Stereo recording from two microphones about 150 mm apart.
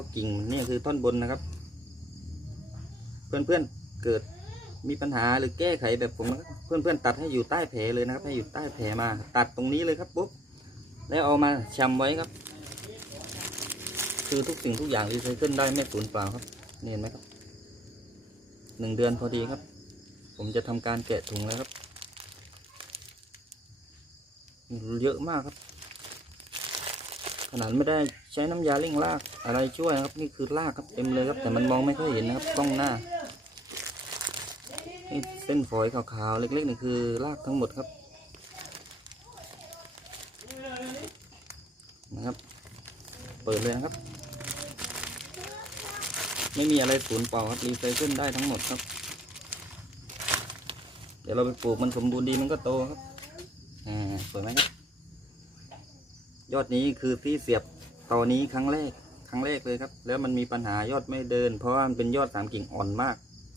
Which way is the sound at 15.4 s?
35° right (ahead or behind).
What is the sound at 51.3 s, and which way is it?
Speech, 40° right (ahead or behind).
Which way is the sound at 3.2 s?
20° right (ahead or behind).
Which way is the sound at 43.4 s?
30° right (ahead or behind).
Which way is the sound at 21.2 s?
35° right (ahead or behind).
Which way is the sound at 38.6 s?
40° right (ahead or behind).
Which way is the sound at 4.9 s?
25° right (ahead or behind).